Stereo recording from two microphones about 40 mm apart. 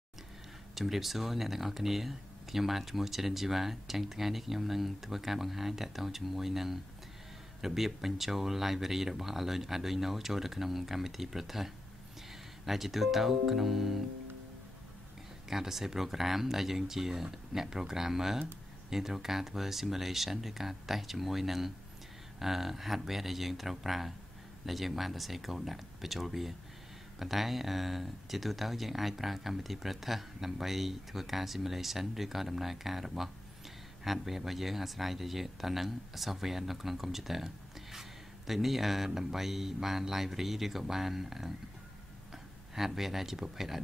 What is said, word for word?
จุ่มเรียบสู้เนี่ยต่างออกกันนี้ขยมบาดจมูกเจริญจีวะจังทั้งไงนี่ขยมนั่งทำการบังหายแต่ต้องจมูกนั่งระเบียบเป็นโจไลบรารีระบบอะโดยโน้โจโดยขนมการมิติประเทศลายจิตตัวเต้าขนมการตัดสินโปรแกรมได้ยังจีเน็ตโปรแกรมเมอร์ยังตัวการทำซิมูเลชันโดยการแต่จมูกนั่งฮาร์ดแวร์ได้ยังตัวปลาได้ยังบ้านตัดสินโคดไปโจเบียปัจจัยจิตตัวเต้ายังไอปลาการมิติประเทศนำไปทัวร์การซิมูเลชันโดยการดำเนินการระบบฮาร์ดแวร์ไปเยอะอาศัยได้เยอะตอนนั้นซอฟต์แวร์ในคอมพิวเตอร์ตัวนี้นำไปบ้านไลบรารีหรือกับบ้านฮาร์ดแวร์ได้จีบประเภท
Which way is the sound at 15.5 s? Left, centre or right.
Centre.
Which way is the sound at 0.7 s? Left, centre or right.
Centre.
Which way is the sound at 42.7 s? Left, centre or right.
Centre.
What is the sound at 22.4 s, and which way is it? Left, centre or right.
Speech, centre.